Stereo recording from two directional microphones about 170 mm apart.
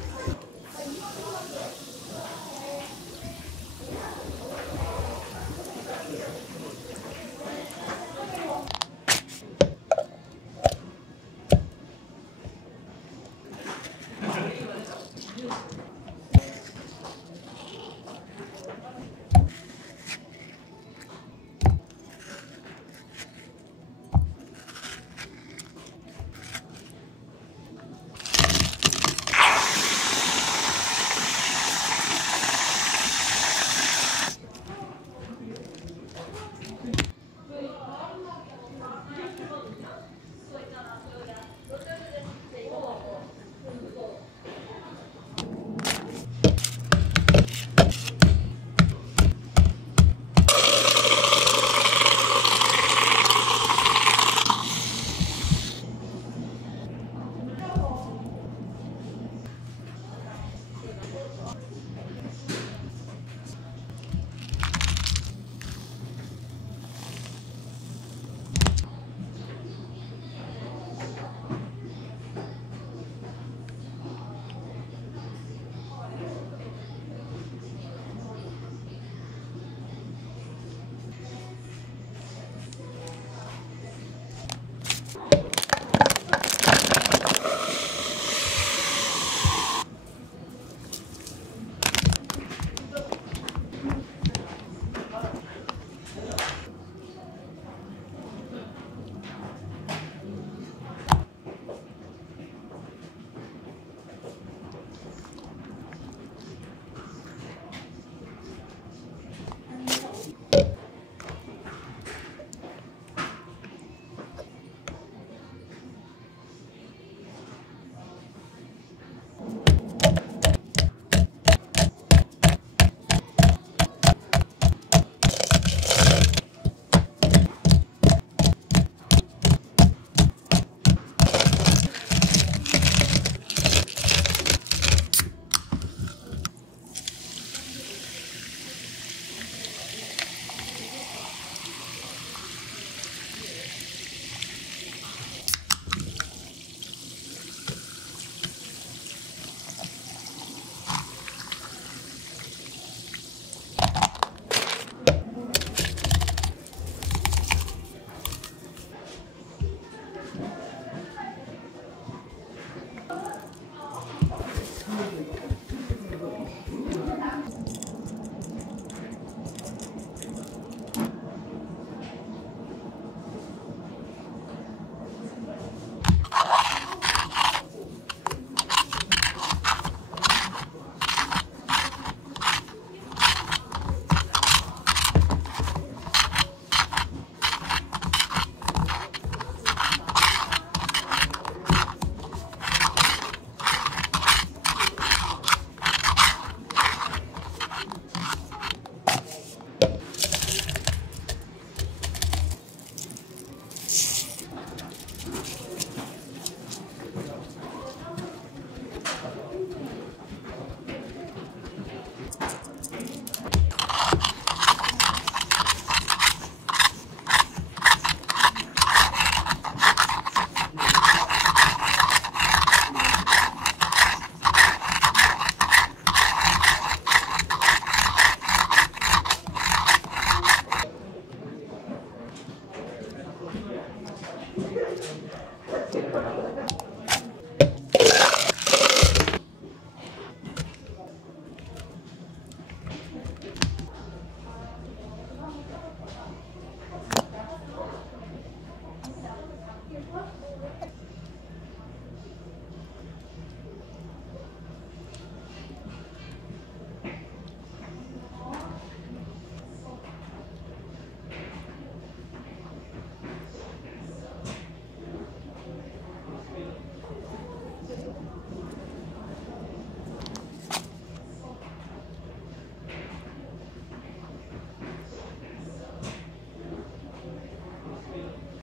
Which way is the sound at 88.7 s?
Centre (ahead or behind).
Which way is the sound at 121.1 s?
Centre (ahead or behind).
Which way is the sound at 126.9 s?
15° left (ahead or behind).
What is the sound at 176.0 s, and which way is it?
Scissors, centre (ahead or behind).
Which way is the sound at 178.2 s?
10° left (ahead or behind).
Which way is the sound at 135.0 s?
25° right (ahead or behind).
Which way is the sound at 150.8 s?
20° left (ahead or behind).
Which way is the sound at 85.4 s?
10° right (ahead or behind).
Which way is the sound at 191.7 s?
5° left (ahead or behind).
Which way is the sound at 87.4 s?
10° left (ahead or behind).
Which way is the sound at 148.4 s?
20° left (ahead or behind).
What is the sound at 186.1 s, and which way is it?
Scissors, centre (ahead or behind).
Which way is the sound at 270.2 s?
5° left (ahead or behind).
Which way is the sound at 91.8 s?
5° right (ahead or behind).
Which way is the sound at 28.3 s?
5° left (ahead or behind).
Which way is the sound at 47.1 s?
Centre (ahead or behind).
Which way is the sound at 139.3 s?
Centre (ahead or behind).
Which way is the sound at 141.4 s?
Centre (ahead or behind).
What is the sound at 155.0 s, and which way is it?
Typing, centre (ahead or behind).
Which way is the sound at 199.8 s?
5° left (ahead or behind).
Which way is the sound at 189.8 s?
5° left (ahead or behind).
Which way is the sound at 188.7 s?
5° left (ahead or behind).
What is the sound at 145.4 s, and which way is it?
Chewing, 20° right (ahead or behind).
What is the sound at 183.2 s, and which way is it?
Computer keyboard, centre (ahead or behind).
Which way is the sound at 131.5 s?
20° left (ahead or behind).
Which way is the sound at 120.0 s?
5° right (ahead or behind).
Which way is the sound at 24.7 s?
10° left (ahead or behind).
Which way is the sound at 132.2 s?
20° left (ahead or behind).